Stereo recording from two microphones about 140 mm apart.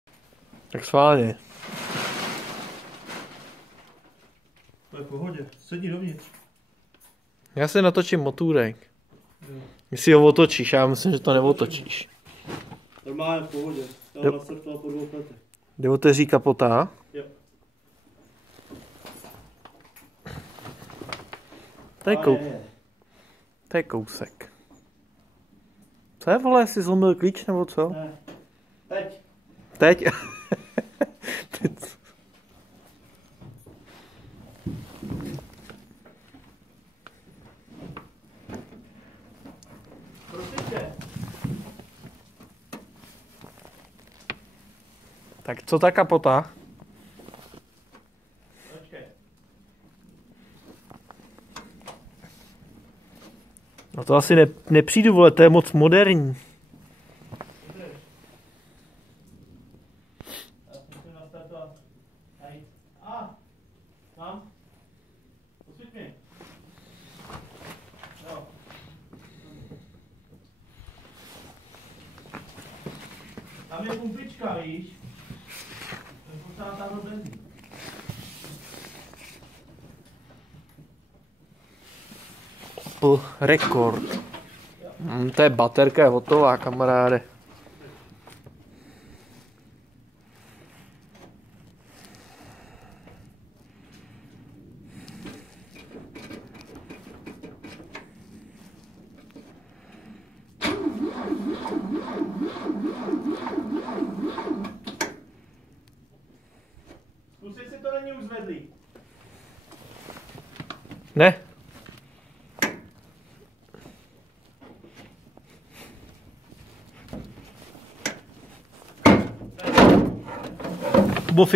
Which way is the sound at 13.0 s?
Centre (ahead or behind).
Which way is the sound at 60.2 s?
5° right (ahead or behind).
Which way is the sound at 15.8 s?
15° right (ahead or behind).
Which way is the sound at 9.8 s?
Centre (ahead or behind).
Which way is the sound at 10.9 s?
30° right (ahead or behind).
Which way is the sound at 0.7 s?
10° right (ahead or behind).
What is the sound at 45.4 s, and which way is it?
Speech, centre (ahead or behind).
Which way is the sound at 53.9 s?
15° left (ahead or behind).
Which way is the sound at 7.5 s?
Centre (ahead or behind).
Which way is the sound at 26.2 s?
15° right (ahead or behind).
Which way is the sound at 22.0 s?
10° right (ahead or behind).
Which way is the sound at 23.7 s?
15° right (ahead or behind).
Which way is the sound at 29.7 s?
10° right (ahead or behind).